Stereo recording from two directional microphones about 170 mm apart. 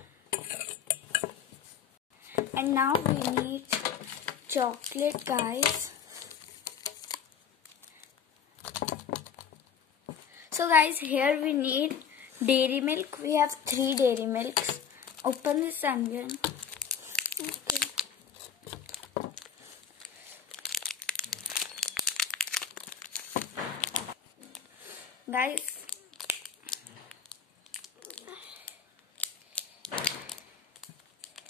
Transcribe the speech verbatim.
And now we need chocolate, guys. So guys, here we need dairy milk. We have three dairy milks. Open this onion. Okay. Guys,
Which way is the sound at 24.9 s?
10° right (ahead or behind).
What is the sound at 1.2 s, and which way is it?
Dishes, 35° left (ahead or behind).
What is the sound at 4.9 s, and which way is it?
Speech, 15° right (ahead or behind).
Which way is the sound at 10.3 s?
15° right (ahead or behind).